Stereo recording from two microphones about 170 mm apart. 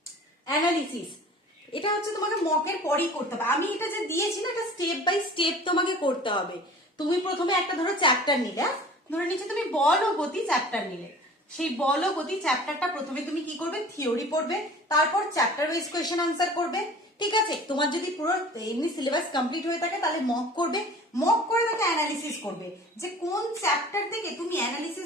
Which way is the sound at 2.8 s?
15° left (ahead or behind).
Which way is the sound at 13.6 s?
15° left (ahead or behind).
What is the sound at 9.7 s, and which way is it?
A woman's voice, 5° left (ahead or behind).